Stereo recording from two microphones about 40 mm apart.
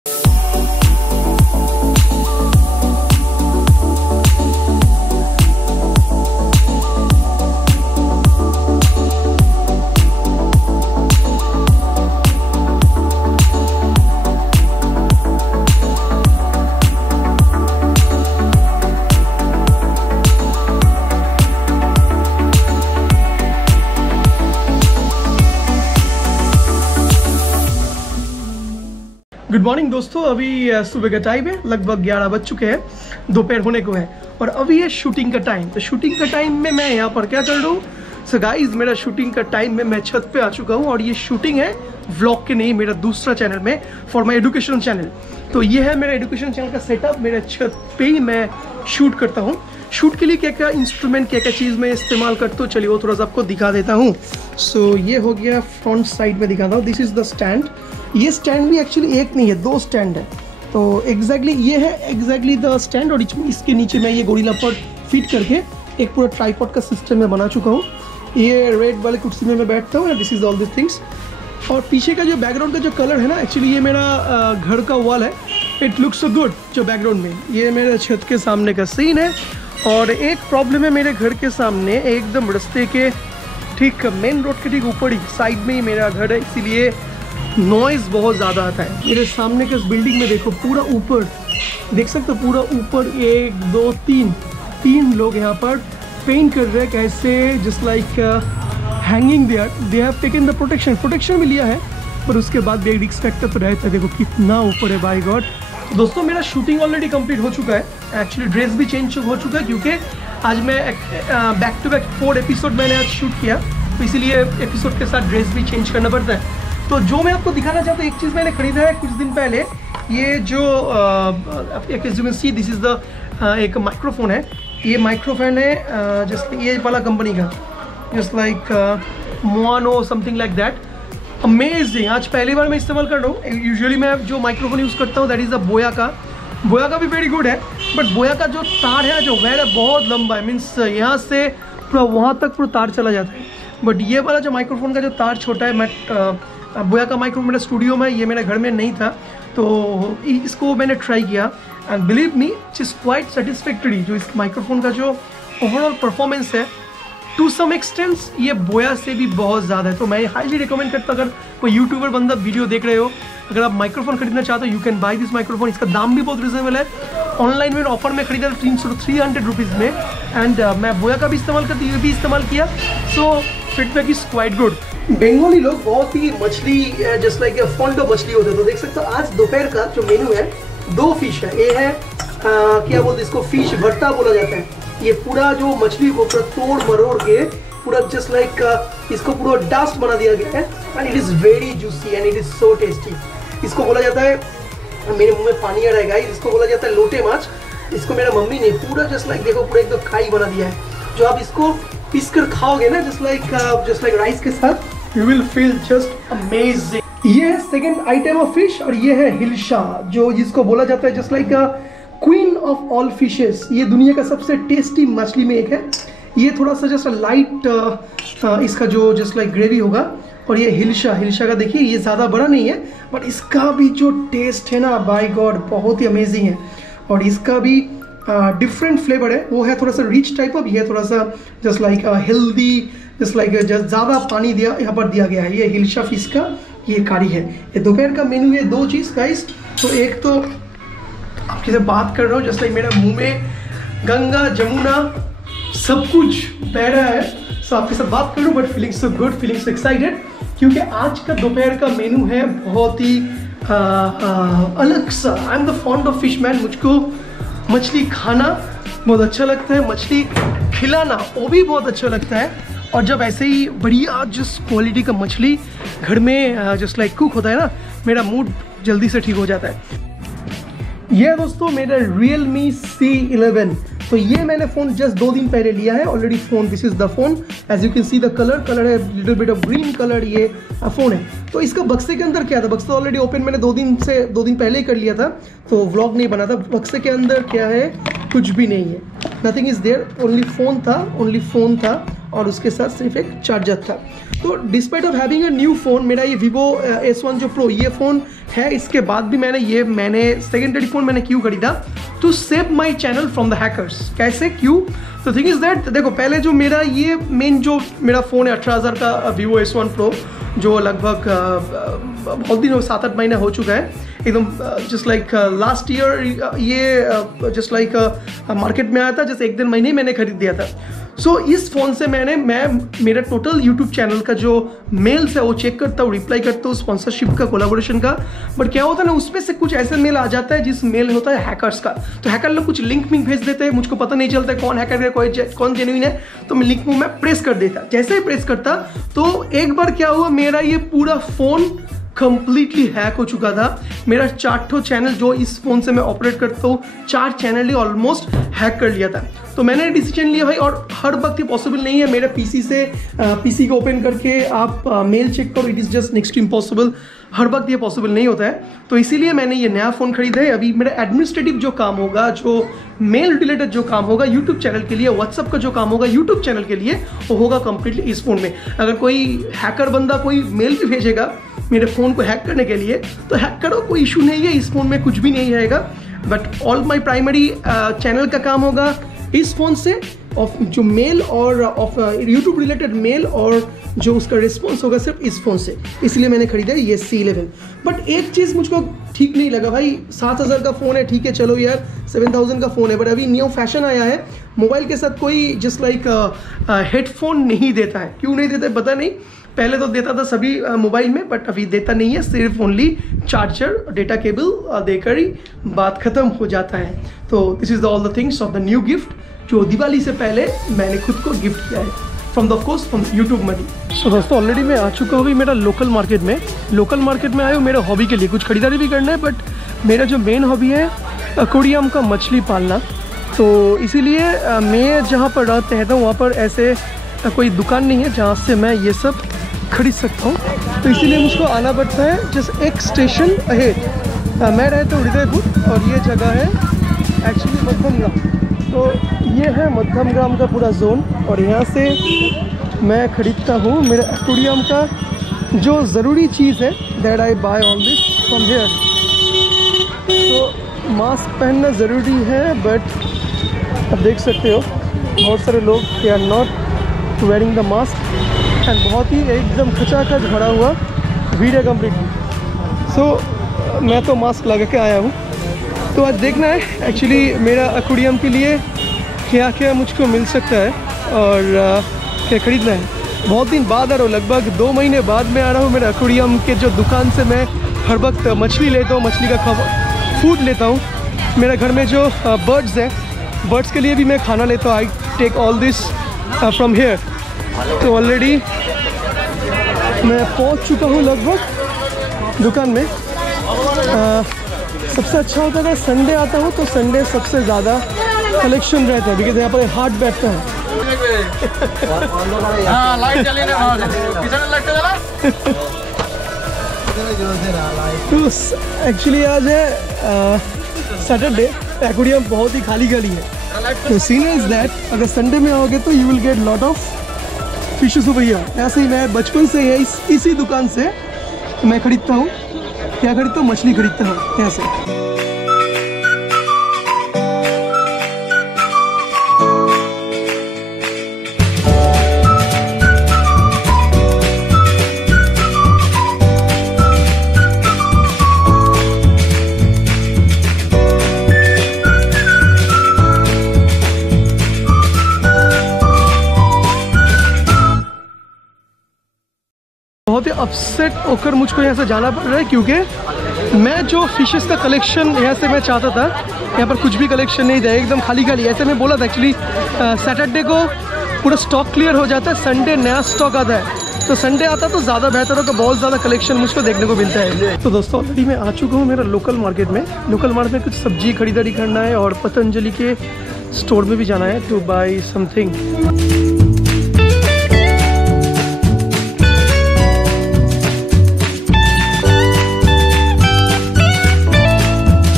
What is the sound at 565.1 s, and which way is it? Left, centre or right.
Speech, centre.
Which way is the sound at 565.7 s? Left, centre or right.
Left.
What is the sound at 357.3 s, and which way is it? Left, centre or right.
Speech, left.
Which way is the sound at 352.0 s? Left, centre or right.
Centre.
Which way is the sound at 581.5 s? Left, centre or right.
Centre.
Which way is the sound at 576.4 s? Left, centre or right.
Centre.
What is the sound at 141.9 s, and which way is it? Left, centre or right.
Speech, left.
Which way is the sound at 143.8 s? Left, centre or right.
Left.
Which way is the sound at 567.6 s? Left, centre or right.
Centre.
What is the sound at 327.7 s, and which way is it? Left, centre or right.
Speech, centre.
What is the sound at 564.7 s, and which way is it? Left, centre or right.
Speech, left.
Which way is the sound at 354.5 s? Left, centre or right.
Left.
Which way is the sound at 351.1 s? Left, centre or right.
Centre.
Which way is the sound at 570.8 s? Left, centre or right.
Left.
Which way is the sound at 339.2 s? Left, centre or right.
Centre.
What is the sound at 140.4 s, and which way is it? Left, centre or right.
Speech, left.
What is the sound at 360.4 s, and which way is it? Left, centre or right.
A woman's voice, centre.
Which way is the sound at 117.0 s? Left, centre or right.
Left.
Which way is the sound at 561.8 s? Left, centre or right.
Left.